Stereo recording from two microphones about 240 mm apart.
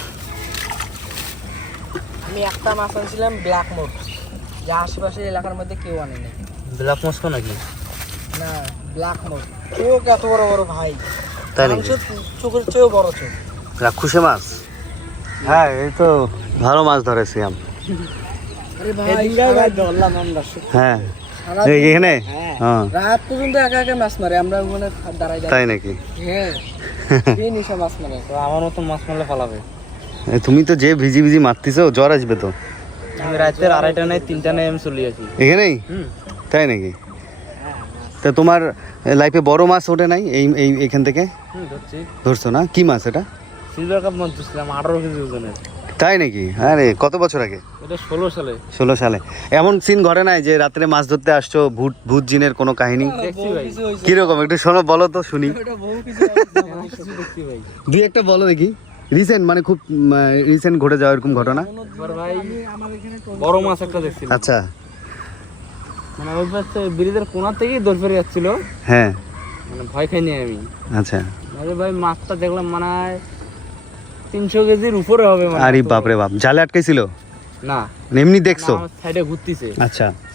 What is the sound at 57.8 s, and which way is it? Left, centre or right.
Speech, left.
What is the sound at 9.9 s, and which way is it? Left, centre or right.
Speech, right.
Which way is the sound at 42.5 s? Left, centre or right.
Right.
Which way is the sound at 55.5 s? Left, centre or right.
Right.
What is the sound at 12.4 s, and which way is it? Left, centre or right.
Speech, right.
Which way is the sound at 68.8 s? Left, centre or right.
Centre.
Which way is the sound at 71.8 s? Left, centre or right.
Centre.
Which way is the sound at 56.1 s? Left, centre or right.
Centre.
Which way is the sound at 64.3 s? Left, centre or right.
Centre.